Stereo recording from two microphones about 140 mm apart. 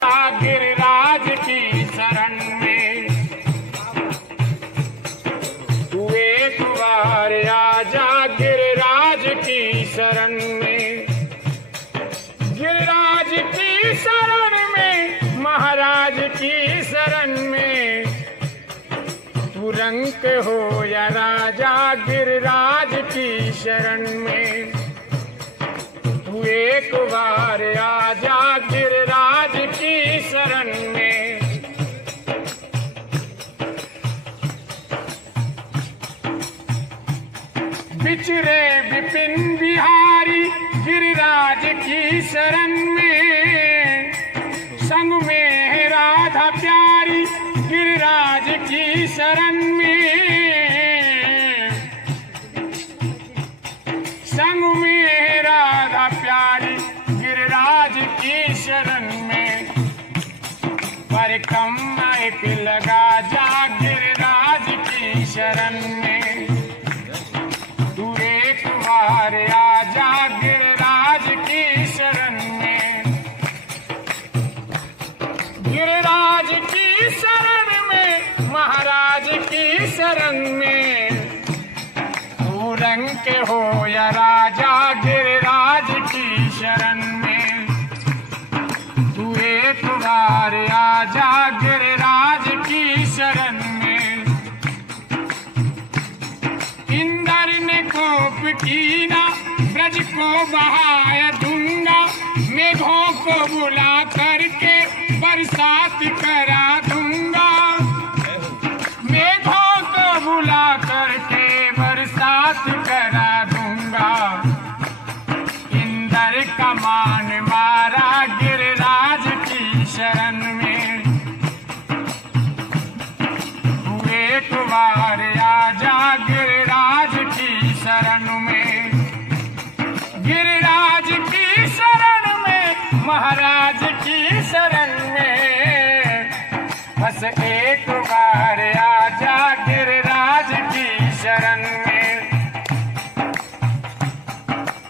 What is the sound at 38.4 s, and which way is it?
Music, 75° left (ahead or behind).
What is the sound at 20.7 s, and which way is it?
Music, 40° left (ahead or behind).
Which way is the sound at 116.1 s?
5° right (ahead or behind).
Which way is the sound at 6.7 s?
50° left (ahead or behind).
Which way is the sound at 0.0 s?
55° left (ahead or behind).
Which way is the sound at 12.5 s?
50° left (ahead or behind).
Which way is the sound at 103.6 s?
90° right.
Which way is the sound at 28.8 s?
40° left (ahead or behind).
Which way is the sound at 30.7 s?
55° left (ahead or behind).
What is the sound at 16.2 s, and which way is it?
Music, 40° left (ahead or behind).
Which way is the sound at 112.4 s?
15° right (ahead or behind).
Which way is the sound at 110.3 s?
30° right (ahead or behind).